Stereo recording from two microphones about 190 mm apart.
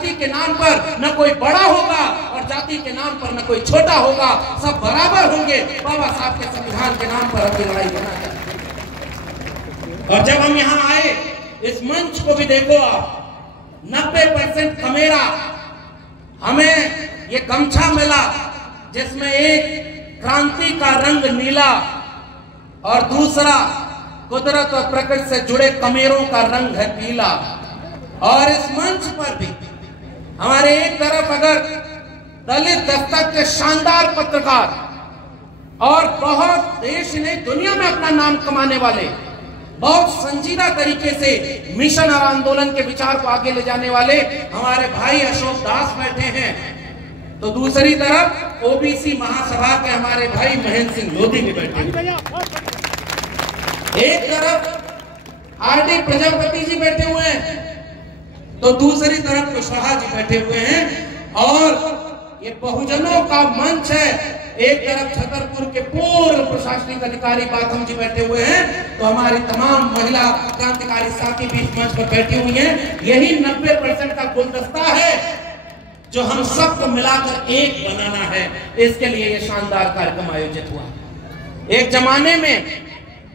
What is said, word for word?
जाति के नाम पर न कोई बड़ा होगा और जाति के नाम पर न कोई छोटा होगा, सब बराबर होंगे। बाबा साहब के संविधान के नाम पर अपनी लड़ाई बना और जब हम यहाँ आए, इस मंच को भी देखो आप, नब्बे परसेंट खमेरा, हमें ये गमछा मिला जिसमें एक क्रांति का रंग नीला और दूसरा कुदरत और प्रकृति से जुड़े कमेरों का रंग है पीला। और इस मंच पर भी हमारे एक तरफ अगर दलित दस्तक के शानदार पत्रकार और बहुत देश ने दुनिया में अपना नाम कमाने वाले, बहुत संजीदा तरीके से मिशन और आंदोलन के विचार को आगे ले जाने वाले हमारे भाई अशोक दास बैठे हैं, तो दूसरी तरफ ओबीसी महासभा के हमारे भाई महेंद्र सिंह लोधी भी बैठे हैं। एक तरफ आर डी प्रजापति जी बैठे हुए हैं, तो दूसरी तरफ कुशवाहा जी बैठे हुए हैं। और ये बहुजनों का मंच है। एक तरफ छतरपुर के पूर्व प्रशासनिक अधिकारी बाथम जी बैठे हुए हैं, तो हमारी तमाम महिला क्रांतिकारी साथी भी इस मंच पर बैठी हुई हैं। यही नब्बे परसेंट का गुलदस्ता है जो हम सबको मिलाकर एक बनाना है। इसके लिए ये शानदार कार्यक्रम आयोजित हुआ। एक जमाने में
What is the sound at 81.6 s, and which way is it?
A man's voice, 60° left (ahead or behind).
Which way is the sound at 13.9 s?
55° left (ahead or behind).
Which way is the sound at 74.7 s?
35° right (ahead or behind).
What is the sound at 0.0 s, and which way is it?
A man's voice, 60° left (ahead or behind).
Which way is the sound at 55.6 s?
45° right (ahead or behind).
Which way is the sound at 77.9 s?
45° left (ahead or behind).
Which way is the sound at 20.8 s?
60° left (ahead or behind).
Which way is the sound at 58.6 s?
60° right (ahead or behind).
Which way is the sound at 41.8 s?
60° left (ahead or behind).